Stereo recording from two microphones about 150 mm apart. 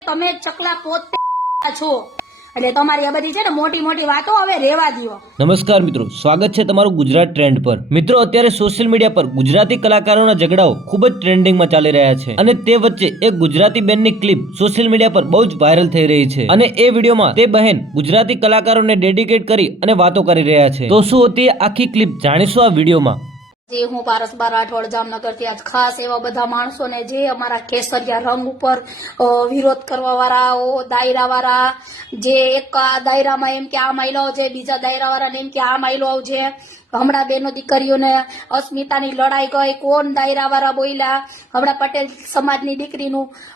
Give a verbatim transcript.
તમે ચકલા પોતે છો એટલે તમારી આ બધી છે ને મોટી મોટી વાતો હવે રહેવા દો। નમસ્કાર મિત્રો, સ્વાગત છે તમારું ગુજરાત ટ્રેન્ડ પર। મિત્રો, અત્યારે સોશિયલ મીડિયા પર ગુજરાતી કલાકારોના ઝઘડાઓ ખૂબ જ ટ્રેન્ડિંગમાં ચાલી રહ્યા છે અને તે વચ્ચે એક ગુજરાતી બેનની ક્લિપ સોશિયલ મીડિયા પર બહુ જ વાયરલ થઈ રહી છે અને એ વિડીયોમાં તે બહેન ગુજરાતી કલાકારોને ડેડિકેટ કરી અને વાતો કરી રહ્યા છે। તો શું હતી આખી ક્લિપ, જાણીશું આ વિડીયોમાં। જે હું પારસબા રાઠોડ જામનગર થી આજ ખાસ એવા બધા માણસોને જે અમારા કેસરિયા રંગ ઉપર વિરોધ કરવા વાળાઓ, દાયરા વાળા, જે એક દાયરામાં એમ કે આ મહિલાઓ છે, બીજા દાયરા વાળાને એમ કે આ મહિલાઓ છે, હમણાં બેનો દીકરીઓને અસ્મિતાની લડાઈ ગઈ, કોણ દાયરા વાળા બોલ્યા, હમણાં પટેલ સમાજની દીકરીનું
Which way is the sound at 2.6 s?
20° left (ahead or behind).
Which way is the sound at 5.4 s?
40° right (ahead or behind).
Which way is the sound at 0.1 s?
20° left (ahead or behind).